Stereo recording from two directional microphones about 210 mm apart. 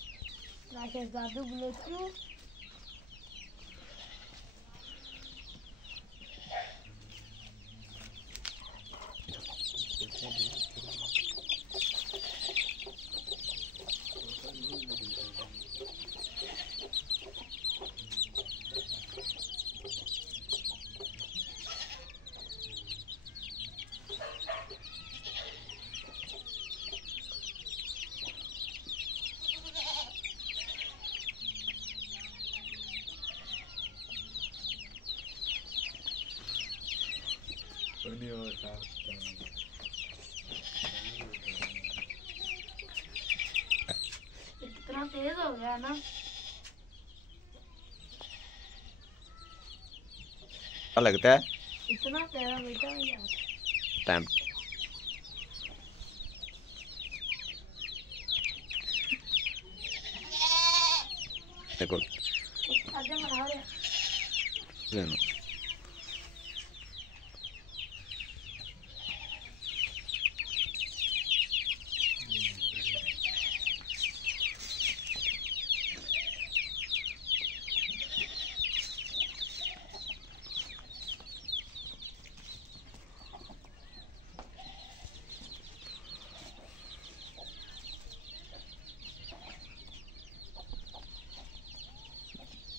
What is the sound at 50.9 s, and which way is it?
Speech, centre (ahead or behind).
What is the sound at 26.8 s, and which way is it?
Chicken, 40° right (ahead or behind).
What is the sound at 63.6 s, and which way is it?
Chicken, 45° right (ahead or behind).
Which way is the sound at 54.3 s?
45° right (ahead or behind).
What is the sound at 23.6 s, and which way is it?
Chicken, 45° right (ahead or behind).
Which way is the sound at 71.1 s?
35° right (ahead or behind).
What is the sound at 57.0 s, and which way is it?
Chicken, 50° right (ahead or behind).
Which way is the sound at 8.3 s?
5° right (ahead or behind).